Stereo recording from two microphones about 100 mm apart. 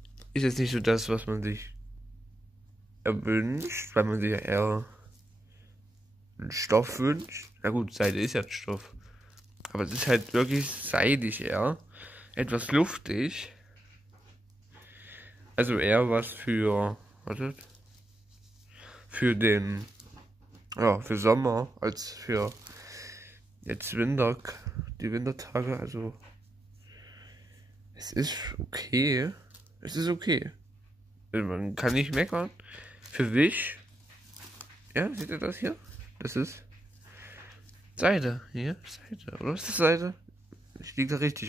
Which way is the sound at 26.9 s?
40° right (ahead or behind).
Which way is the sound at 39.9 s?
35° right (ahead or behind).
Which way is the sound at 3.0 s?
25° right (ahead or behind).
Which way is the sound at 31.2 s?
10° right (ahead or behind).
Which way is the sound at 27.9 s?
40° right (ahead or behind).